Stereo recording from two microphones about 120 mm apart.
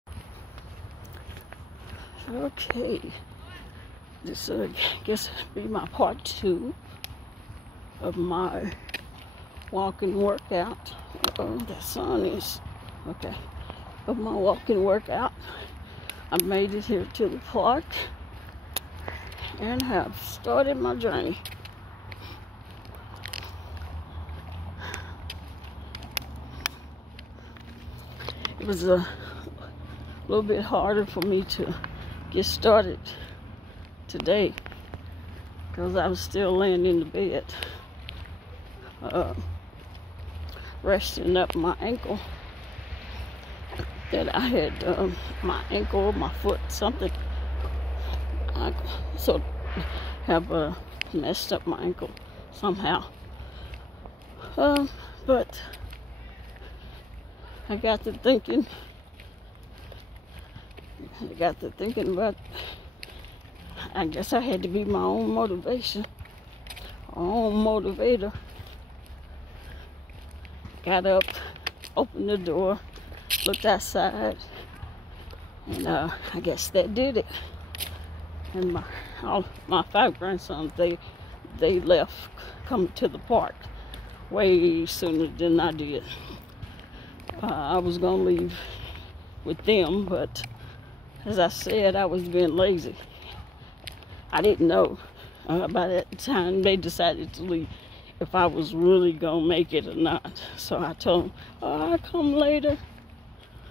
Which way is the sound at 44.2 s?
30° left (ahead or behind).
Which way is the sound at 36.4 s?
40° left (ahead or behind).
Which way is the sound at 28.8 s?
20° left (ahead or behind).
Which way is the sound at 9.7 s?
30° left (ahead or behind).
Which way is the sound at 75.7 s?
35° left (ahead or behind).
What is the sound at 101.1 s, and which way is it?
Speech, 40° left (ahead or behind).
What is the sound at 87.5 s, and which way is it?
Speech, 40° left (ahead or behind).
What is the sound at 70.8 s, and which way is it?
Speech, 40° left (ahead or behind).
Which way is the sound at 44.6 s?
20° left (ahead or behind).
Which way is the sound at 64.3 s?
30° left (ahead or behind).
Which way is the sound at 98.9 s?
40° left (ahead or behind).